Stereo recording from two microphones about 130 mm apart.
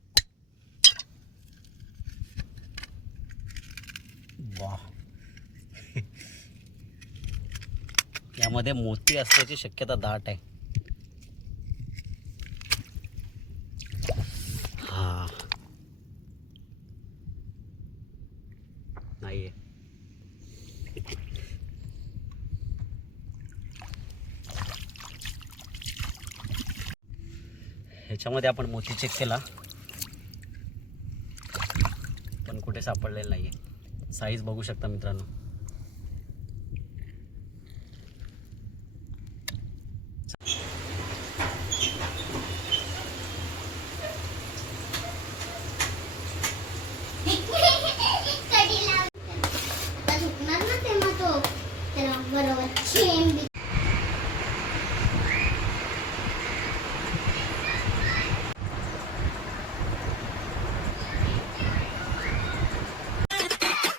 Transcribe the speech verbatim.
वा यामध्ये मोती असण्याची शक्यता दाट आहे. हा नाहीये. ह्याच्यामध्ये आपण मोती चेक केला पण कुठे सापडलेलं नाहीये. साईज बघू शकता मित्रांनो.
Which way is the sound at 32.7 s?
10° left (ahead or behind).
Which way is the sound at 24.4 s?
5° right (ahead or behind).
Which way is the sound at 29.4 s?
20° right (ahead or behind).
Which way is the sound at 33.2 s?
10° right (ahead or behind).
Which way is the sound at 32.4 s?
5° right (ahead or behind).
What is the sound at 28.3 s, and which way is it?
Speech, 5° right (ahead or behind).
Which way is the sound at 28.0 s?
10° right (ahead or behind).